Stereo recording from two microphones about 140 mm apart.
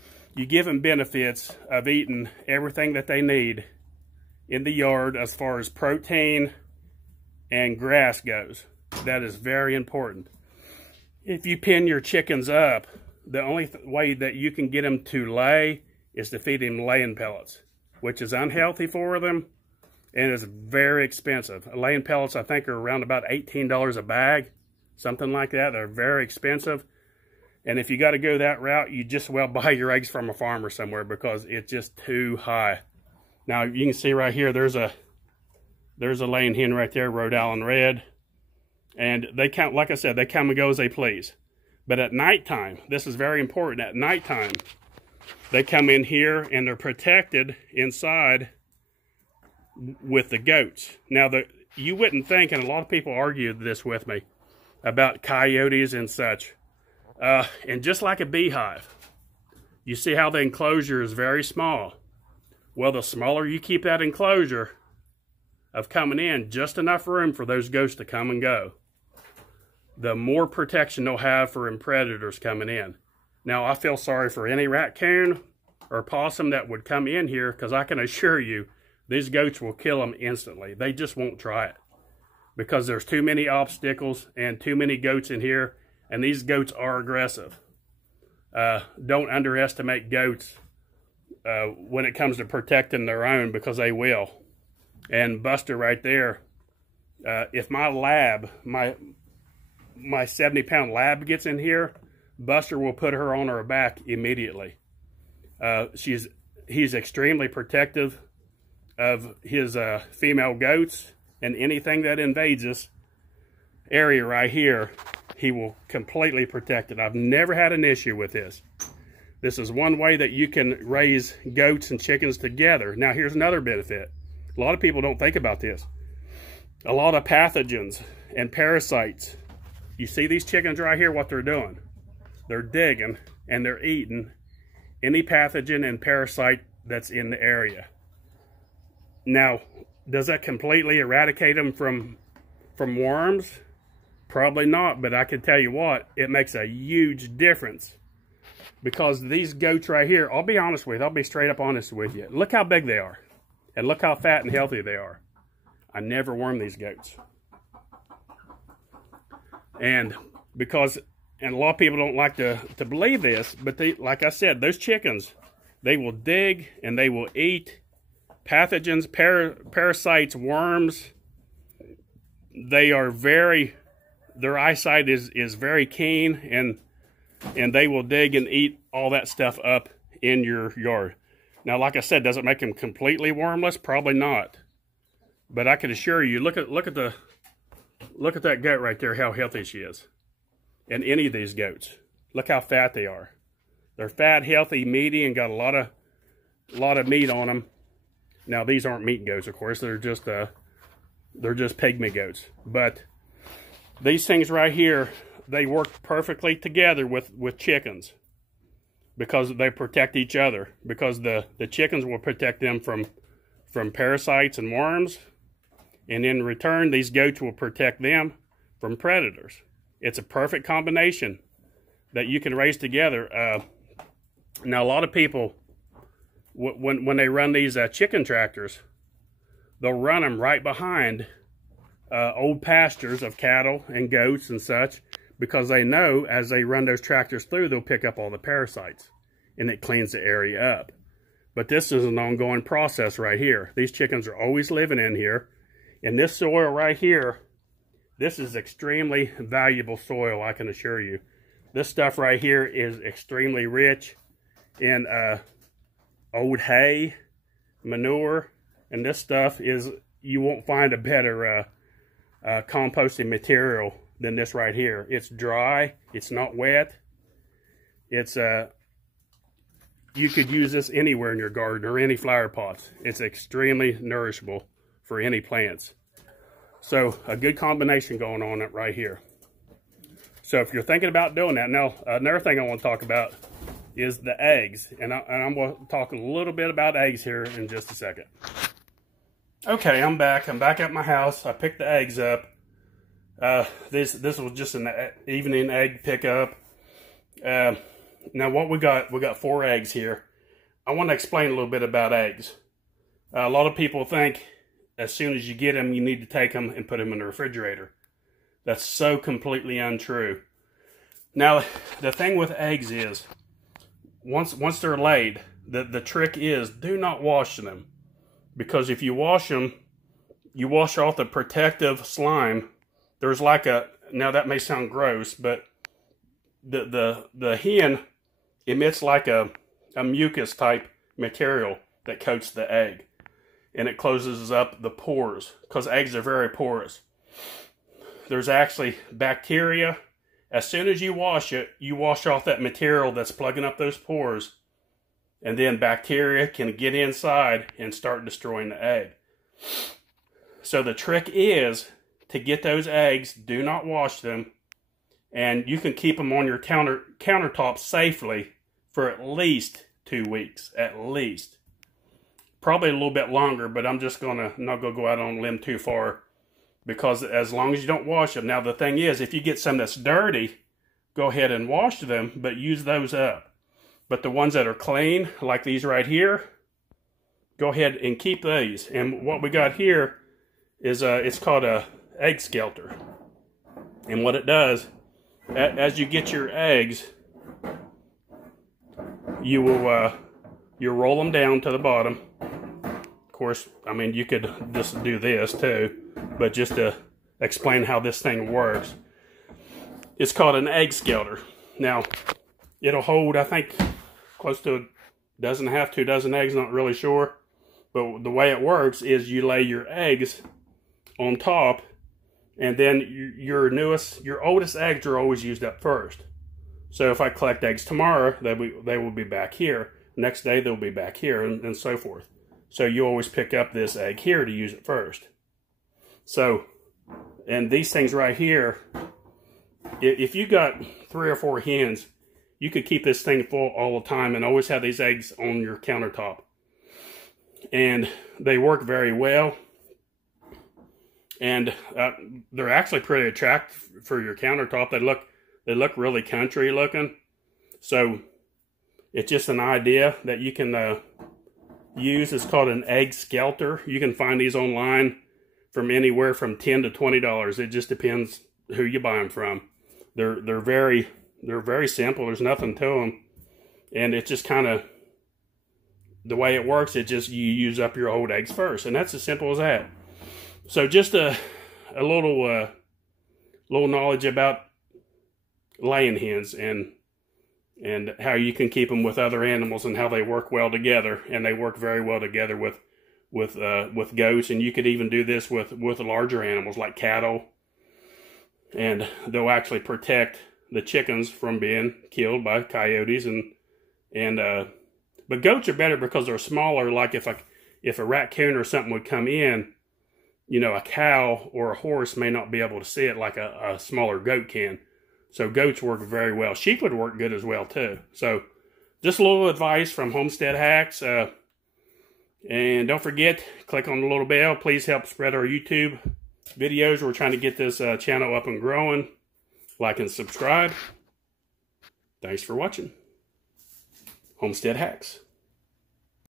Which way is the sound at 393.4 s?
5° left (ahead or behind).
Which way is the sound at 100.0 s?
20° left (ahead or behind).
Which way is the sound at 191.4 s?
15° left (ahead or behind).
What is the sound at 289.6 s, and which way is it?
Speech, 5° right (ahead or behind).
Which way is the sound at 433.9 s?
10° right (ahead or behind).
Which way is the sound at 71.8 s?
5° left (ahead or behind).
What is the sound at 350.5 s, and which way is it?
Speech, centre (ahead or behind).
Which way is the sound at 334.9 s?
Centre (ahead or behind).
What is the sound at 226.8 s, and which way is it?
Speech, 5° left (ahead or behind).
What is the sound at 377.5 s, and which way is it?
Speech, centre (ahead or behind).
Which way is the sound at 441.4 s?
Centre (ahead or behind).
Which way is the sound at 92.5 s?
5° right (ahead or behind).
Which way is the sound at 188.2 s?
15° left (ahead or behind).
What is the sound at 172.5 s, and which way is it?
Speech, centre (ahead or behind).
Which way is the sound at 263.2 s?
20° left (ahead or behind).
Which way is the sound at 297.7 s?
15° right (ahead or behind).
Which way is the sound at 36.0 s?
Centre (ahead or behind).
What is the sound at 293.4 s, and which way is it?
Speech, 15° right (ahead or behind).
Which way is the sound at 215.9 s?
Centre (ahead or behind).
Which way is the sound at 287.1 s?
15° left (ahead or behind).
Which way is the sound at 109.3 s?
10° left (ahead or behind).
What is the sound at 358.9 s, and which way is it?
Speech, centre (ahead or behind).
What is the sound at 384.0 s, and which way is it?
Speech, 5° left (ahead or behind).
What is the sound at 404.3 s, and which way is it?
Speech, 5° left (ahead or behind).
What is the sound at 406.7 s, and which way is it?
Speech, 10° right (ahead or behind).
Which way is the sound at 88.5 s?
10° left (ahead or behind).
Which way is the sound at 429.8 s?
15° right (ahead or behind).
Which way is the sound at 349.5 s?
Centre (ahead or behind).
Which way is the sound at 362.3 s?
Centre (ahead or behind).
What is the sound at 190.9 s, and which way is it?
Speech, 15° left (ahead or behind).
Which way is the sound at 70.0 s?
5° left (ahead or behind).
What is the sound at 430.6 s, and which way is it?
Speech, 15° right (ahead or behind).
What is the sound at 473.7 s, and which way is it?
Speech, 10° right (ahead or behind).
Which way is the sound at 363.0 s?
Centre (ahead or behind).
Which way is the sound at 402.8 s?
20° right (ahead or behind).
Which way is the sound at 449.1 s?
15° right (ahead or behind).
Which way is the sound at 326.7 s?
Centre (ahead or behind).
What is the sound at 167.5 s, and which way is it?
Speech, centre (ahead or behind).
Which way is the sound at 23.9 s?
15° left (ahead or behind).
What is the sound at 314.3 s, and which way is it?
Speech, 10° right (ahead or behind).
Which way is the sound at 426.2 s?
20° right (ahead or behind).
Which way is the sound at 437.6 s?
10° right (ahead or behind).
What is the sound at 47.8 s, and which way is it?
Speech, 10° left (ahead or behind).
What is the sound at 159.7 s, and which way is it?
Speech, 10° left (ahead or behind).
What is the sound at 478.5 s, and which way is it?
Speech, centre (ahead or behind).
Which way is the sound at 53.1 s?
5° left (ahead or behind).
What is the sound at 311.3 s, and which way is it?
Speech, 5° right (ahead or behind).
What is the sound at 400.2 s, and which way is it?
Speech, 5° left (ahead or behind).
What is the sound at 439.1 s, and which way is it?
Speech, 25° right (ahead or behind).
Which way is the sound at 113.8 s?
5° left (ahead or behind).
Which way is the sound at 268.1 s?
25° left (ahead or behind).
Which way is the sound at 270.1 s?
25° left (ahead or behind).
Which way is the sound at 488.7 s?
5° right (ahead or behind).